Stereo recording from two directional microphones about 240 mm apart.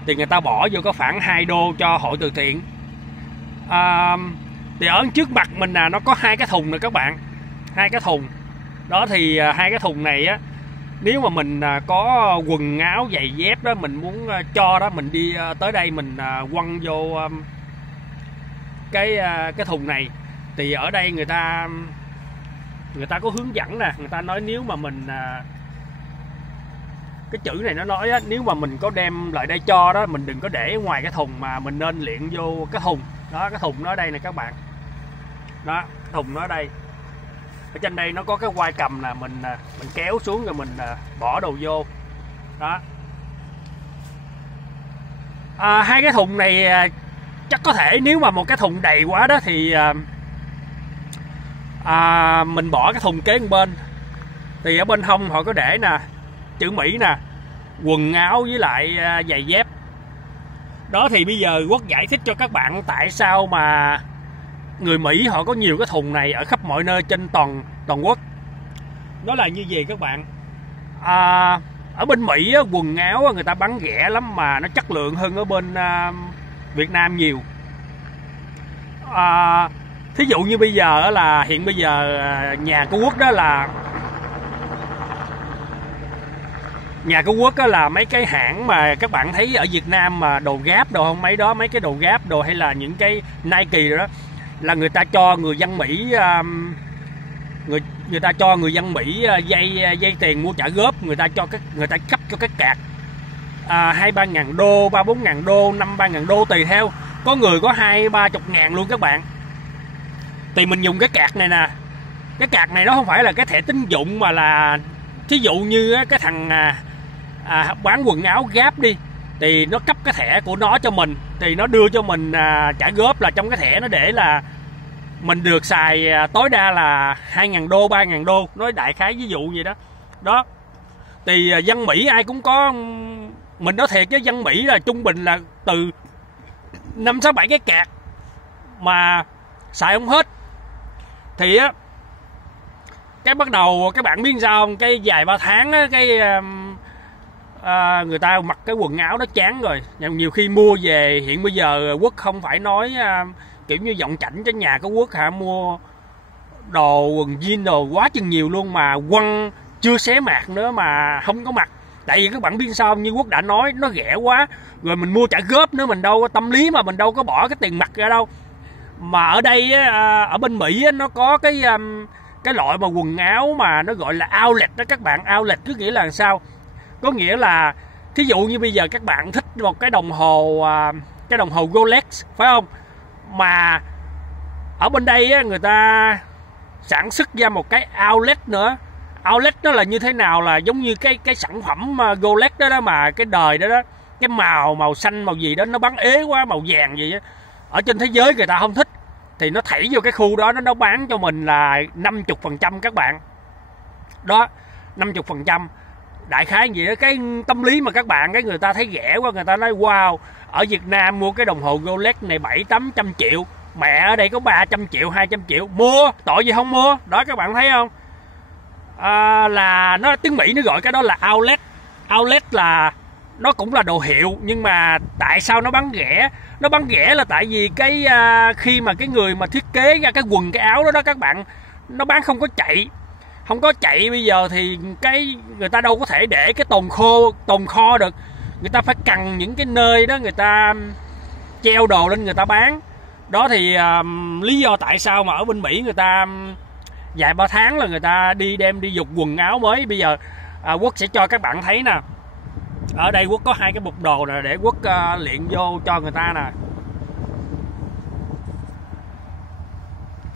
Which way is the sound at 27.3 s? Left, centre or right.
Centre.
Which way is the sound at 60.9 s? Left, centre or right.
Right.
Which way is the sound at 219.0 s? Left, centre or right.
Centre.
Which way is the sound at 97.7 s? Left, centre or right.
Centre.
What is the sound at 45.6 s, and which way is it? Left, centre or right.
Speech, centre.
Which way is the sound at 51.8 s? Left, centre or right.
Centre.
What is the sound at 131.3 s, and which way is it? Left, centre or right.
Speech, centre.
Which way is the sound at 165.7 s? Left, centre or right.
Centre.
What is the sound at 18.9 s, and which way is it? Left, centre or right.
Speech, centre.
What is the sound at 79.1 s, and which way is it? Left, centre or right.
A man's voice, centre.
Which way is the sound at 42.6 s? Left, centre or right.
Centre.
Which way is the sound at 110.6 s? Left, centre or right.
Right.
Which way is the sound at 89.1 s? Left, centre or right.
Centre.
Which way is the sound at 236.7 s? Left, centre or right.
Centre.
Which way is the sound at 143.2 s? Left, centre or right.
Centre.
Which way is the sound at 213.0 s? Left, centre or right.
Centre.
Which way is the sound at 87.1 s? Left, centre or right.
Centre.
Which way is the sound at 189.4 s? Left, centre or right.
Centre.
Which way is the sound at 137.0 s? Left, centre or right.
Centre.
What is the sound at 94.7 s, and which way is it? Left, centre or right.
Speech, centre.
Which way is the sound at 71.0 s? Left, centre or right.
Centre.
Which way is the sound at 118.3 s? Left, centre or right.
Centre.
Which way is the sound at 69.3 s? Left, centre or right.
Right.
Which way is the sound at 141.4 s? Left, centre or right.
Right.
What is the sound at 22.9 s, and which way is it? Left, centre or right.
Speech, centre.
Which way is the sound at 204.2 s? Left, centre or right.
Centre.